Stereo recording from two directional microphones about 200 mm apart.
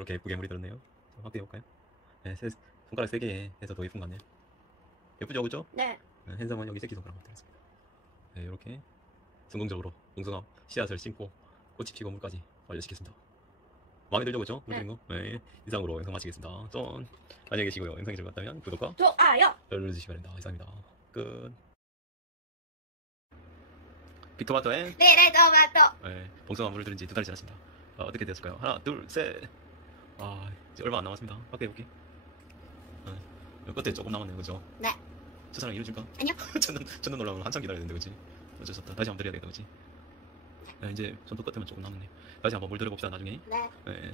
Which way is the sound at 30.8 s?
5° right (ahead or behind).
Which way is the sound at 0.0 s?
5° left (ahead or behind).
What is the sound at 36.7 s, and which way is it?
A man's voice, 5° right (ahead or behind).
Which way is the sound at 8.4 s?
5° left (ahead or behind).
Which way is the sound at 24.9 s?
45° left (ahead or behind).